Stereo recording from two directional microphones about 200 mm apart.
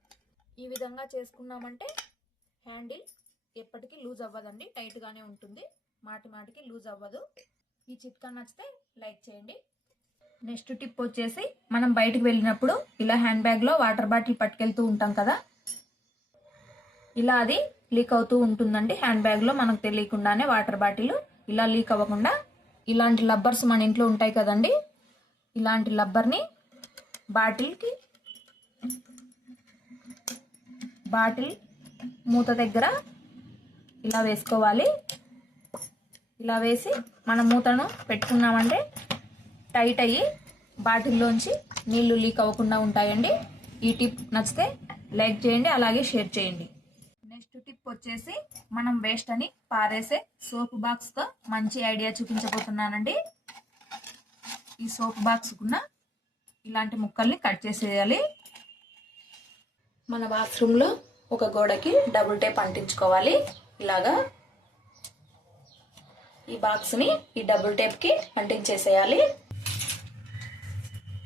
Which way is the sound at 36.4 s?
10° left (ahead or behind).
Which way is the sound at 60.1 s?
30° left (ahead or behind).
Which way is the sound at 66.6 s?
30° left (ahead or behind).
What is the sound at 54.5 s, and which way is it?
Speech, 10° left (ahead or behind).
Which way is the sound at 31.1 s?
15° left (ahead or behind).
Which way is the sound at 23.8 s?
20° left (ahead or behind).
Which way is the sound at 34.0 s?
15° left (ahead or behind).